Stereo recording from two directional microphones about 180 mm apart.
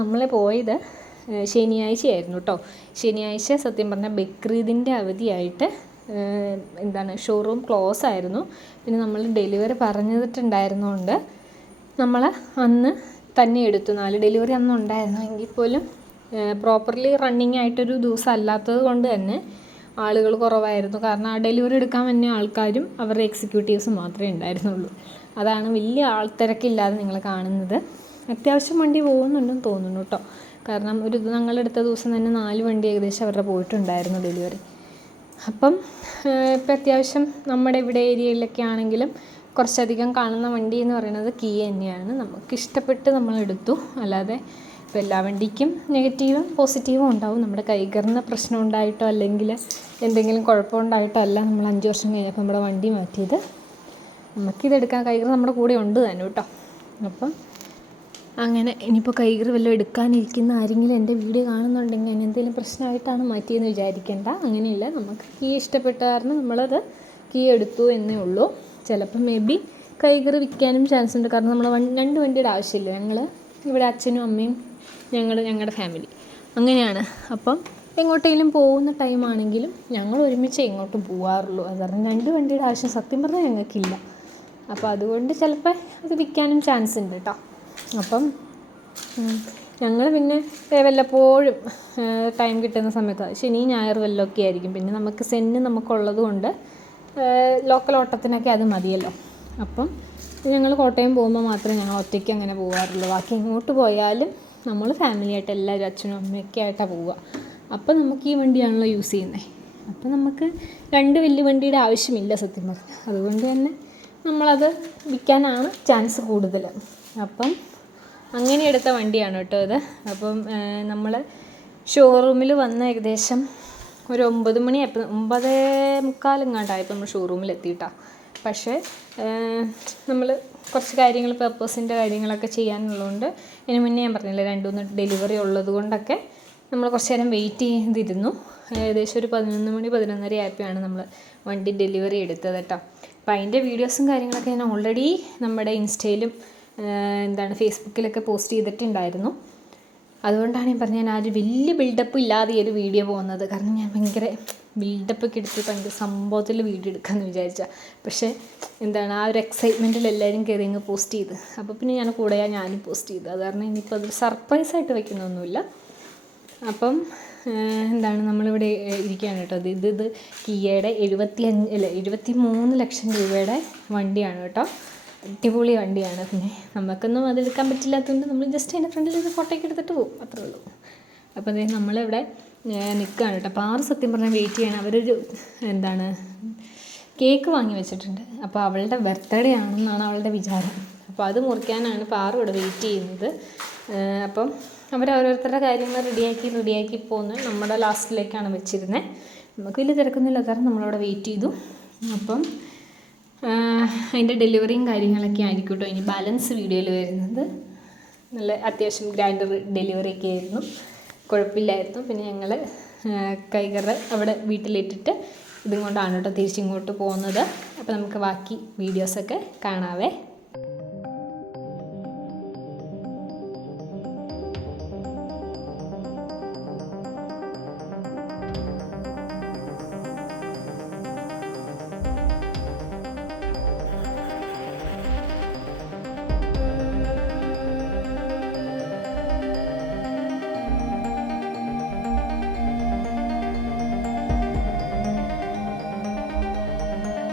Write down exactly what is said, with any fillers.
നമ്മൾ പോയത് ശനിയാഴ്ചയായിരുന്നു കേട്ടോ. ശനിയാഴ്ച സത്യം പറഞ്ഞാൽ ബക്രീദിൻ്റെ അവധിയായിട്ട് എന്താണ് ഷോറൂം ക്ലോസ് ആയിരുന്നു. പിന്നെ നമ്മൾ ഡെലിവറി പറഞ്ഞിട്ടുണ്ടായിരുന്നുകൊണ്ട് നമ്മൾ അന്ന് തന്നെ എടുത്തു. നാല് ഡെലിവറി അന്ന് ഉണ്ടായിരുന്നു. എങ്കിൽ പോലും പ്രോപ്പർലി റണ്ണിങ് ആയിട്ടൊരു ദിവസം അല്ലാത്തത് കൊണ്ട് തന്നെ ആളുകൾ കുറവായിരുന്നു. കാരണം ആ ഡെലിവറി എടുക്കാൻ വന്ന ആൾക്കാരും അവരുടെ എക്സിക്യൂട്ടീവ്സും മാത്രമേ ഉണ്ടായിരുന്നുള്ളൂ. അതാണ് വലിയ ആൾത്തിരക്കില്ലാതെ നിങ്ങൾ കാണുന്നത്. അത്യാവശ്യം വണ്ടി പോകുന്നുണ്ടെന്ന് തോന്നുന്നു കേട്ടോ. കാരണം ഒരു ഞങ്ങളെടുത്ത ദിവസം തന്നെ നാല് വണ്ടി ഏകദേശം അവരുടെ പോയിട്ടുണ്ടായിരുന്നു ഡെലിവറി. അപ്പം ഇപ്പം അത്യാവശ്യം നമ്മുടെ ഇവിടെ ഏരിയയിലൊക്കെ ആണെങ്കിലും കുറച്ചധികം കാണുന്ന വണ്ടി എന്ന് പറയുന്നത് കിയ തന്നെയാണ്. നമുക്കിഷ്ടപ്പെട്ട് നമ്മളെടുത്തു. അല്ലാതെ ഇപ്പോൾ എല്ലാ വണ്ടിക്കും നെഗറ്റീവും പോസിറ്റീവും ഉണ്ടാവും. നമ്മുടെ കൈകറിന് പ്രശ്നം ഉണ്ടായിട്ടോ അല്ലെങ്കിൽ എന്തെങ്കിലും കുഴപ്പമുണ്ടായിട്ടോ അല്ല നമ്മൾ അഞ്ച് വർഷം കഴിഞ്ഞപ്പോൾ നമ്മുടെ വണ്ടി മാറ്റിയത്. നമുക്കിതെടുക്കാൻ കൈകറി നമ്മുടെ കൂടെ ഉണ്ട് തന്നെ കേട്ടോ. അപ്പം അങ്ങനെ ഇനിയിപ്പോൾ കൈകറി വല്ലതും എടുക്കാനിരിക്കുന്ന ആരെങ്കിലും എൻ്റെ വീഡിയോ കാണുന്നുണ്ടെങ്കിൽ അതിന് എന്തെങ്കിലും പ്രശ്നമായിട്ടാണ് മാറ്റിയെന്ന് വിചാരിക്കേണ്ട. അങ്ങനെയില്ല, നമുക്ക് കീ ഇഷ്ടപ്പെട്ട കാരണം നമ്മളത് കീ എടുത്തു എന്നേ ഉള്ളൂ. ചിലപ്പോൾ മേ ബി കൈകറി വിൽക്കാനും ചാൻസ് ഉണ്ട്. കാരണം നമ്മൾ രണ്ട് വണ്ടിയുടെ ആവശ്യമില്ല. ഞങ്ങൾ ഇവിടെ അച്ഛനും അമ്മയും ഞങ്ങൾ ഞങ്ങളുടെ ഫാമിലി അങ്ങനെയാണ്. അപ്പം എങ്ങോട്ടെങ്കിലും പോകുന്ന ടൈമാണെങ്കിലും ഞങ്ങൾ ഒരുമിച്ച് എങ്ങോട്ട് പോകാറുള്ളൂ. അത് കാരണം രണ്ട് വണ്ടിയുടെ ആവശ്യം സത്യം പറഞ്ഞാൽ ഞങ്ങൾക്കില്ല. അപ്പോൾ അതുകൊണ്ട് ചിലപ്പോൾ അത് വിൽക്കാനും ചാൻസ് ഉണ്ട് കേട്ടോ. അപ്പം ഞങ്ങൾ പിന്നെ വല്ലപ്പോഴും ടൈം കിട്ടുന്ന സമയത്ത് ശനി ഞായർ വല്ലതൊക്കെ ആയിരിക്കും. പിന്നെ നമുക്ക് സെന്ന് നമുക്കുള്ളത് കൊണ്ട് ലോക്കൽ ഓട്ടത്തിനൊക്കെ അത് മതിയല്ലോ. അപ്പം ഞങ്ങൾ കോട്ടയം പോകുമ്പോൾ മാത്രമേ ഞങ്ങൾ ഒറ്റയ്ക്ക് അങ്ങനെ പോകാറുള്ളൂ. ബാക്കി എങ്ങോട്ട് പോയാലും നമ്മൾ ഫാമിലിയായിട്ട് എല്ലാവരും അച്ഛനും അമ്മയൊക്കെ ആയിട്ടാണ് പോവുക. അപ്പം നമുക്ക് ഈ വണ്ടിയാണല്ലോ യൂസ് ചെയ്യുന്നത്. അപ്പം നമുക്ക് രണ്ട് വലിയ വണ്ടിയുടെ ആവശ്യമില്ല സത്യം പറഞ്ഞാൽ. അതുകൊണ്ട് തന്നെ നമ്മളത് വിൽക്കാനാണ് ചാൻസ് കൂടുതൽ. അപ്പം അങ്ങനെ എടുത്ത വണ്ടിയാണ് കേട്ടോ ഇത്. അപ്പം നമ്മൾ ഷോറൂമിൽ വന്ന ഏകദേശം ഒരു ഒമ്പത് മണിയായപ്പോൾ ഒമ്പതേ മുക്കാലെങ്ങാണ്ടായപ്പോൾ നമ്മൾ ഷോറൂമിൽ എത്തിയിട്ടാണ്. പക്ഷേ നമ്മൾ കുറച്ച് കാര്യങ്ങൾ പെർപ്പസിൻ്റെ കാര്യങ്ങളൊക്കെ ചെയ്യാനുള്ളതുകൊണ്ട് ഇതിന് മുന്നേ ഞാൻ പറഞ്ഞില്ല രണ്ട് മൂന്ന് ഡെലിവറി ഉള്ളത് കൊണ്ടൊക്കെ നമ്മൾ കുറച്ച് നേരം വെയിറ്റ് ചെയ്തിരുന്നു. ഏകദേശം ഒരു പതിനൊന്ന് മണി പതിനൊന്നര ആയപ്പോഴാണ് നമ്മൾ വണ്ടി ഡെലിവറി എടുത്തത് കേട്ടോ. അപ്പോൾ അതിൻ്റെ വീഡിയോസും കാര്യങ്ങളൊക്കെ ഞാൻ ഓൾറെഡി നമ്മുടെ ഇൻസ്റ്റയിലും എന്താണ് ഫേസ്ബുക്കിലൊക്കെ പോസ്റ്റ് ചെയ്തിട്ടുണ്ടായിരുന്നു. അതുകൊണ്ടാണ് ഞാൻ പറഞ്ഞത് ഞാൻ ആ ഒരു വലിയ ബിൽഡപ്പ് ഇല്ലാതെ ഈ ഒരു വീഡിയോ പോകുന്നത്. കാരണം ഞാൻ ഭയങ്കര ബിൽഡപ്പൊക്കെ എടുത്ത് ഭയങ്കര സംഭവത്തിൽ വീഡിയോ എടുക്കാമെന്ന് വിചാരിച്ചാൽ പക്ഷേ എന്താണ് ആ ഒരു എക്സൈറ്റ്മെൻറ്റിൽ എല്ലാവരും കയറി അങ്ങ് പോസ്റ്റ് ചെയ്ത്. അപ്പോൾ പിന്നെ ഞാൻ കൂടെ ഞാനും പോസ്റ്റ് ചെയ്തു. അത് കാരണം ഇനിയിപ്പോൾ അതൊരു സർപ്രൈസായിട്ട് വയ്ക്കുന്നൊന്നുമില്ല. അപ്പം എന്താണ് നമ്മളിവിടെ ഇരിക്കുകയാണ് കേട്ടോ. ഇത് ഇത് ഇത് കിയയുടെ എഴുപത്തി അഞ്ച് അല്ല എഴുപത്തി മൂന്ന് ലക്ഷം രൂപയുടെ വണ്ടിയാണ് കേട്ടോ. അടിപൊളി വണ്ടിയാണ്. പിന്നെ നമുക്കൊന്നും അതെടുക്കാൻ പറ്റില്ലാത്തതുകൊണ്ട് നമ്മൾ ജസ്റ്റ് അതിൻ്റെ ഫ്രണ്ടിൽ ഇത് ഫോട്ടോയൊക്കെ എടുത്തിട്ട് പോകും, അത്രേ ഉള്ളൂ. അപ്പോൾ അതേ നമ്മളിവിടെ നിൽക്കുകയാണ് കേട്ടോ. അപ്പോൾ ആറ് സത്യം പറഞ്ഞാൽ വെയിറ്റ് ചെയ്യണം. അവരൊരു എന്താണ് കേക്ക് വാങ്ങി വെച്ചിട്ടുണ്ട്. അപ്പോൾ അവളുടെ ബർത്ത്ഡേ ആണെന്നാണ് അവളുടെ വിചാരം. അപ്പോൾ അത് മുറിക്കാനാണ് പാറു ഇവിടെ വെയിറ്റ് ചെയ്യുന്നത്. അപ്പം അവർ ഓരോരുത്തരുടെ കാര്യങ്ങൾ റെഡിയാക്കി റെഡിയാക്കി പോകുന്നത് നമ്മുടെ ലാസ്റ്റിലേക്കാണ് വെച്ചിരുന്നത്. നമുക്ക് വലിയ തിരക്കൊന്നുമില്ല, കാരണം നമ്മളവിടെ വെയിറ്റ് ചെയ്തു. അപ്പം അതിൻ്റെ ഡെലിവറിയും കാര്യങ്ങളൊക്കെ ആയിരിക്കും കേട്ടോ ഇനി ബാലൻസ് വീഡിയോയിൽ വരുന്നത്. നല്ല അത്യാവശ്യം ഗ്രാൻഡ് ഡെലിവറി ഒക്കെ ആയിരുന്നു, കുഴപ്പമില്ലായിരുന്നു. പിന്നെ ഞങ്ങൾ കൈകറ് അവിടെ വീട്ടിലിട്ടിട്ട് ഇതും കൊണ്ടാണ് കേട്ടോ തിരിച്ചിങ്ങോട്ട് പോകുന്നത്. അപ്പോൾ നമുക്ക് ബാക്കി വീഡിയോസൊക്കെ കാണാവേ.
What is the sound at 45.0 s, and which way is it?
A woman's voice, 5° left (ahead or behind).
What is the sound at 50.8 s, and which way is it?
A woman's voice, 30° left (ahead or behind).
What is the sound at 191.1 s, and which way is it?
A woman's voice, 5° left (ahead or behind).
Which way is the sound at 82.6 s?
40° left (ahead or behind).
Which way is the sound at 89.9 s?
15° left (ahead or behind).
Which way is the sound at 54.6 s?
10° left (ahead or behind).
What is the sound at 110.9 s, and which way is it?
A woman's voice, 35° left (ahead or behind).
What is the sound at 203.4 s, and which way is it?
A woman's voice, 5° right (ahead or behind).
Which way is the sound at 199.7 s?
10° left (ahead or behind).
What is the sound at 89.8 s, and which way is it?
A woman's voice, 15° left (ahead or behind).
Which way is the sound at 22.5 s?
10° left (ahead or behind).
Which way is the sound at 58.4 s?
Centre (ahead or behind).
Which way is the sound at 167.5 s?
Centre (ahead or behind).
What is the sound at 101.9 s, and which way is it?
A woman's voice, 20° left (ahead or behind).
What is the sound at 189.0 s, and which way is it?
Speech, 40° left (ahead or behind).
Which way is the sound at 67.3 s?
15° left (ahead or behind).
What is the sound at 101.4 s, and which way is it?
Speech, 30° left (ahead or behind).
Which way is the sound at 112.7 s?
20° left (ahead or behind).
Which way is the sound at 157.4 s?
Centre (ahead or behind).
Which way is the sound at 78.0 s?
15° left (ahead or behind).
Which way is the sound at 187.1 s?
5° left (ahead or behind).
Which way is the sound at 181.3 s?
5° left (ahead or behind).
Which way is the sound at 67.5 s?
15° left (ahead or behind).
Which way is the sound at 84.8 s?
10° left (ahead or behind).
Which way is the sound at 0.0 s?
10° left (ahead or behind).